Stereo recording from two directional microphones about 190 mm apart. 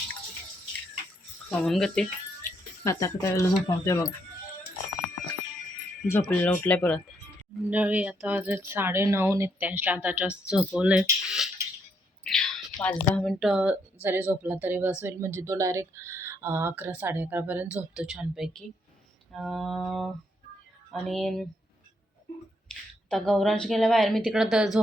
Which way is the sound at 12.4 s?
5° left (ahead or behind).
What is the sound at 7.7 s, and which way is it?
Speech, 5° right (ahead or behind).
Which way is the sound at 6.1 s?
10° left (ahead or behind).